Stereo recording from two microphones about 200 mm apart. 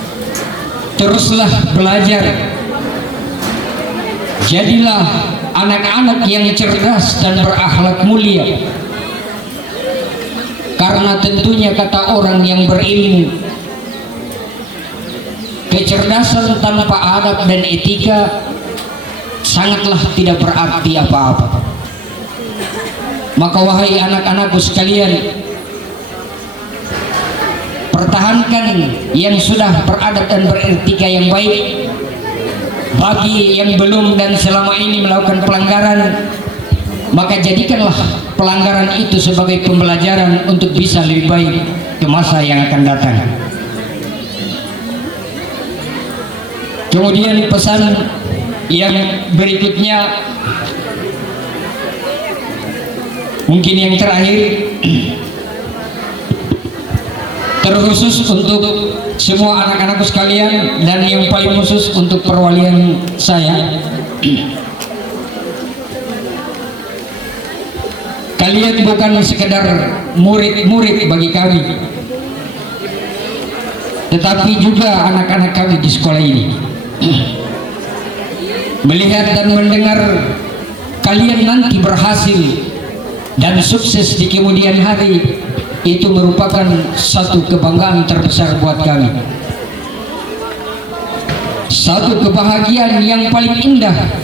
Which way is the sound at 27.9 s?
25° right (ahead or behind).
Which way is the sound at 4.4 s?
25° right (ahead or behind).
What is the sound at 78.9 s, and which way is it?
A man's voice, 25° right (ahead or behind).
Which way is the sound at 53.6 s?
25° right (ahead or behind).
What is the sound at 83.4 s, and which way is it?
A man's voice, 25° right (ahead or behind).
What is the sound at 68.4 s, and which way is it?
A man's voice, 25° right (ahead or behind).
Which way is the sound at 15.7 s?
25° right (ahead or behind).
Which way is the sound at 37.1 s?
25° right (ahead or behind).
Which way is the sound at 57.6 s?
25° right (ahead or behind).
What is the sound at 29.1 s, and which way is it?
A man's voice, 25° right (ahead or behind).